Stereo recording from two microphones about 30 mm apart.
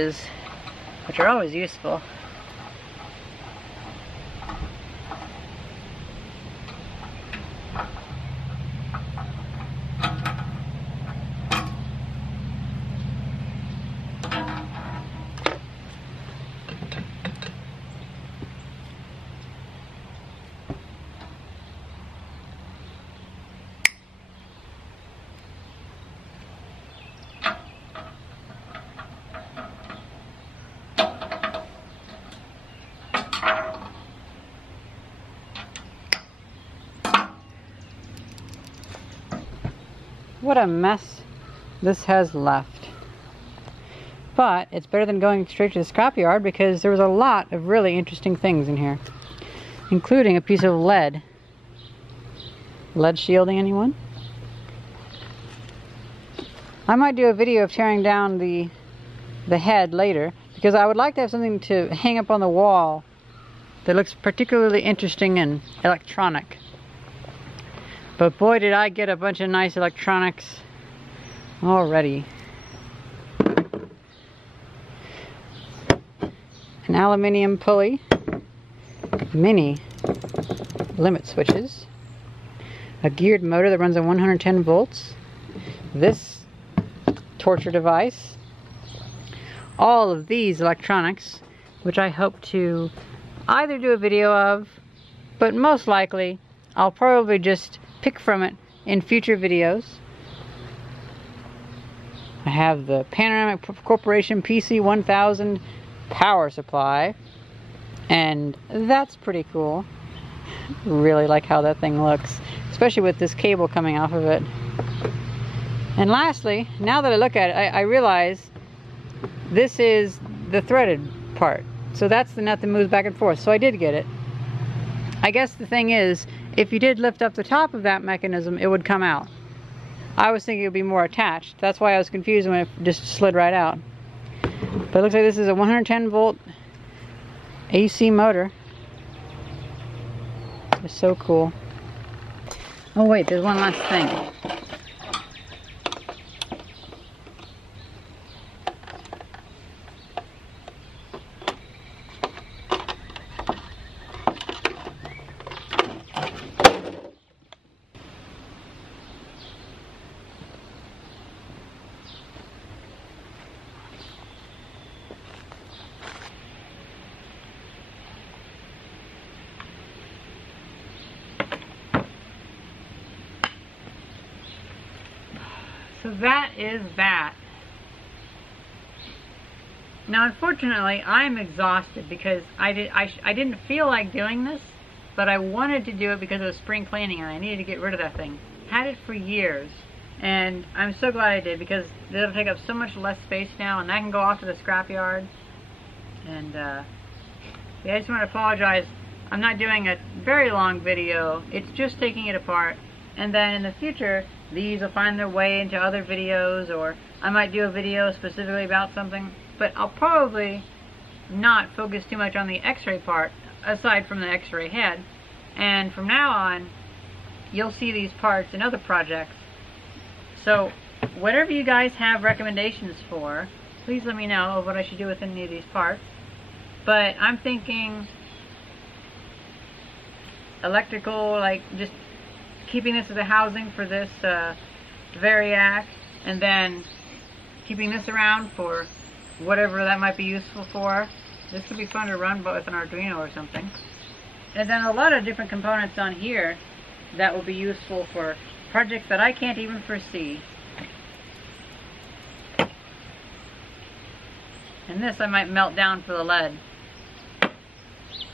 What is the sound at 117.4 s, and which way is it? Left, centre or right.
Speech, centre.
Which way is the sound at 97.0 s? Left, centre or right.
Right.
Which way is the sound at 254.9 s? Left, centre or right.
Right.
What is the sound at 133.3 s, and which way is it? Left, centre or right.
Speech, centre.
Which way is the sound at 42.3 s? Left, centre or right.
Centre.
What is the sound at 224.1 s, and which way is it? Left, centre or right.
A woman's voice, centre.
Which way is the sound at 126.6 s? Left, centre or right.
Centre.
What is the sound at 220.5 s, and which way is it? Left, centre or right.
Speech, right.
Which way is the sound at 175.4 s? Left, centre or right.
Right.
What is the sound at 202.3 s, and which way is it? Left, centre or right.
Speech, centre.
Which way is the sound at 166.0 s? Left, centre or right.
Right.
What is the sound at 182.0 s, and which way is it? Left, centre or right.
A woman's voice, right.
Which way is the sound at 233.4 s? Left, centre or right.
Right.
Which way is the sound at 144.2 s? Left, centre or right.
Right.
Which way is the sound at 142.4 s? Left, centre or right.
Right.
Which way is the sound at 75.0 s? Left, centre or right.
Centre.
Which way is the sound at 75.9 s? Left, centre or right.
Right.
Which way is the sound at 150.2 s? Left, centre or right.
Right.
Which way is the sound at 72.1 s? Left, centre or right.
Centre.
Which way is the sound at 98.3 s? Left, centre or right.
Centre.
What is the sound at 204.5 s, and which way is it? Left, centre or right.
Speech, right.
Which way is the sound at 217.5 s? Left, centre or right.
Right.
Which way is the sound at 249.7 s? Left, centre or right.
Right.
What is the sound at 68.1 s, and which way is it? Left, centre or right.
Speech, right.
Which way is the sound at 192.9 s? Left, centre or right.
Right.